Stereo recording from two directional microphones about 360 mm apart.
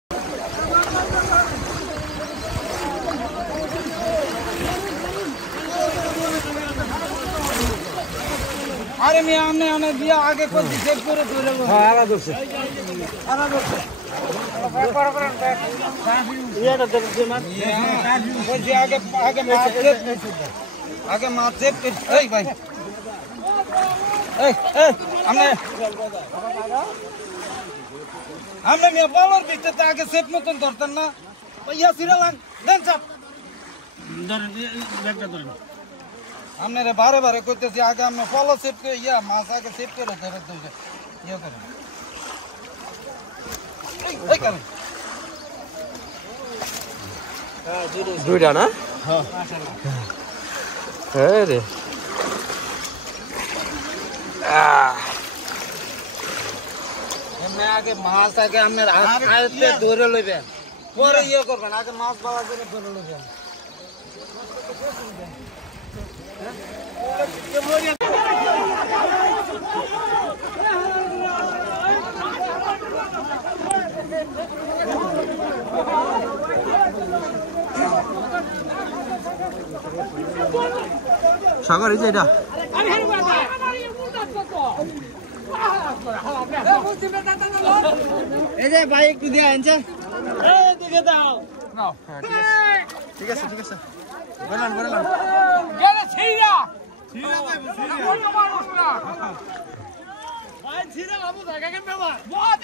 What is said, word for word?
अरे मैं हमने हमने दिया आगे को दिखे पूरे पूरे को हां आगे दोस्त आगे दोस्त बैक पर पर ये तो जब मत वो जे आगे आगे माथे आगे माथे ए भाई ए ए हमने हमने मैं बॉलर बीच से आगे सेफ में तो धरता ना भैया सिरा लाग देन साहब इधर बैक कर दो हमने रे बारे बारे कोई तो आगे हमने फॉलो सेफ के या मासा के सेफ के रहते रहते ये करें ए करें हां जीरो दुईटा ना हां अरे आ मैं आगे मासा के हमने आते दूर लेबे पूरे ये करबे आगे मास बाला के दूर लेबे সাগর এই যে এটা আমি হেন কথা এই মুরদা তো এই যে ভাই একটু দিয়ে আনছে এই দিকে দাও নাও ঠিক আছে ঠিক আছে বলেন বলেন গেলে ছিড়া ছিড়া ভাই ছিড়া মানুষ না ভাই ছিড়া বাবু জায়গা কেন বাবা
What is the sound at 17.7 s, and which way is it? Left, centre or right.
Speech, left.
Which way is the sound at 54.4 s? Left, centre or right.
Centre.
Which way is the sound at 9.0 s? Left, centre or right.
Centre.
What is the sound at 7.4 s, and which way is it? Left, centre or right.
Splash, centre.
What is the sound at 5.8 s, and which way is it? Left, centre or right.
Boat, centre.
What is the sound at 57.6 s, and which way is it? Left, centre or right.
A man's voice, left.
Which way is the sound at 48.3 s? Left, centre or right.
Centre.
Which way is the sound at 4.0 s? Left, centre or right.
Centre.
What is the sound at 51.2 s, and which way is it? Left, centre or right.
Speech, centre.